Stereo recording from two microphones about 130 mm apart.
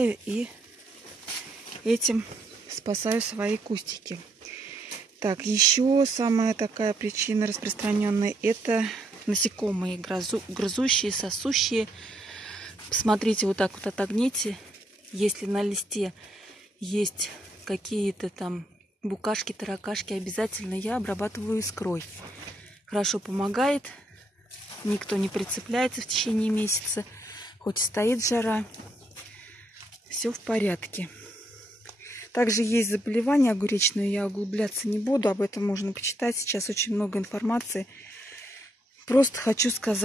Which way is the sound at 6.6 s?
40° right (ahead or behind).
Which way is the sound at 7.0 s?
20° right (ahead or behind).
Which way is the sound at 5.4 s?
25° right (ahead or behind).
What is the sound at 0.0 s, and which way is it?
Speech, 10° right (ahead or behind).